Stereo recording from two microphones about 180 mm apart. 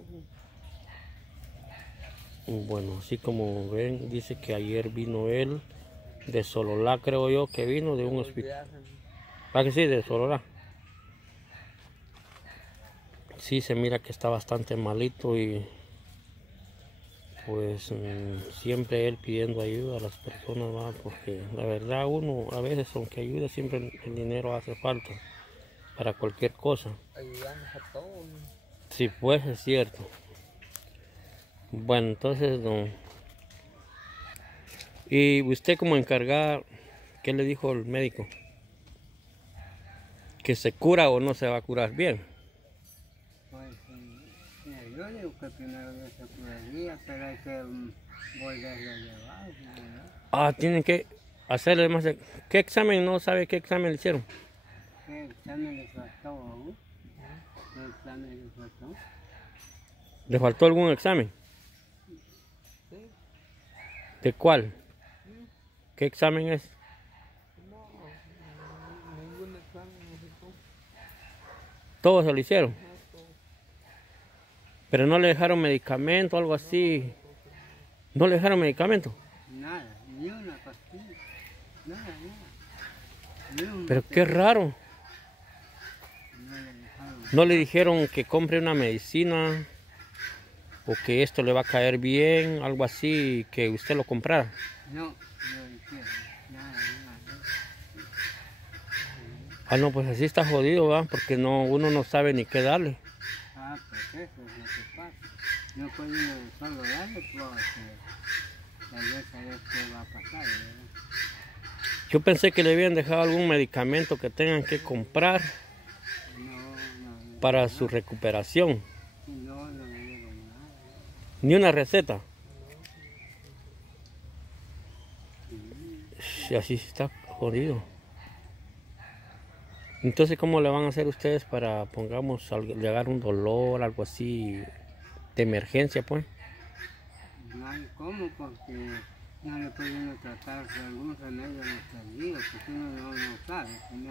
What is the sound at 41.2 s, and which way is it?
A man's voice, centre (ahead or behind).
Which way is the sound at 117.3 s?
5° right (ahead or behind).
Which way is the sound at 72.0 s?
5° right (ahead or behind).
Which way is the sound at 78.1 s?
10° right (ahead or behind).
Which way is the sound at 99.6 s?
Centre (ahead or behind).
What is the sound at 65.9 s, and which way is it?
A man's voice, 10° right (ahead or behind).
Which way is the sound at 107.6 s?
65° left (ahead or behind).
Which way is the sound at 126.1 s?
5° right (ahead or behind).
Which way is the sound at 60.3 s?
5° right (ahead or behind).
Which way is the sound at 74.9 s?
10° right (ahead or behind).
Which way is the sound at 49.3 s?
5° right (ahead or behind).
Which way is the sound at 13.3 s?
5° left (ahead or behind).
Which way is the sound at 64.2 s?
10° right (ahead or behind).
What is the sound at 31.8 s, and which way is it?
Speech, centre (ahead or behind).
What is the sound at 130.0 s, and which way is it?
Speech, centre (ahead or behind).